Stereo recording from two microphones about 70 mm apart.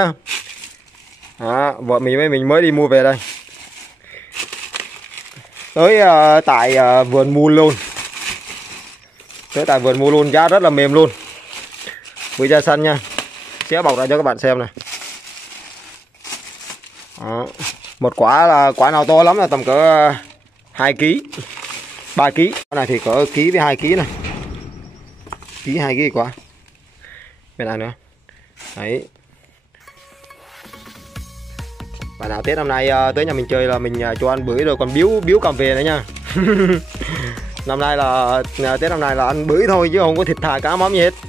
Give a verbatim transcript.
Đó, vợ mình với mình mới đi mua về đây. Tới uh, tại uh, vườn mua luôn. Tới tại vườn mua luôn, giá rất là mềm luôn. Bưởi da xanh nha. Sẽ bọc ra cho các bạn xem này. Đó. Một quả là quả nào to lắm là tầm cỡ hai ki, ba ki. Cái này thì cỡ ký với hai ki này. Ký hai ki quả. Bên này nữa. Đấy. Bạn nào Tết năm nay uh, tới nhà mình chơi là mình uh, cho ăn bưởi rồi còn biếu biếu cầm về nữa nha. Năm nay là uh, Tết năm nay là ăn bưởi thôi chứ không có thịt thà cá mắm gì hết.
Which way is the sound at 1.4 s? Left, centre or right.
Left.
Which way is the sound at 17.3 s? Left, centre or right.
Left.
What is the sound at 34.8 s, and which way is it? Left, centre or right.
Speech, centre.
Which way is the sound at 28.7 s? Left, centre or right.
Left.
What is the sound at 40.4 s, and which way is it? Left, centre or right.
Speech, left.